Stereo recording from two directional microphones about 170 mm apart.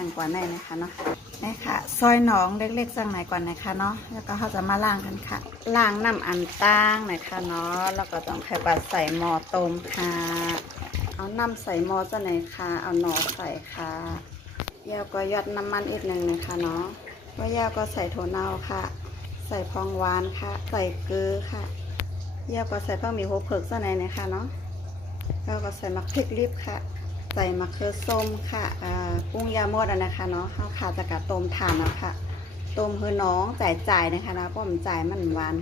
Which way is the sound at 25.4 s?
20° left (ahead or behind).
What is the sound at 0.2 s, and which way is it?
A woman's voice, 20° left (ahead or behind).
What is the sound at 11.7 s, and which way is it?
A woman's voice, 15° left (ahead or behind).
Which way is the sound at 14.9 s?
20° left (ahead or behind).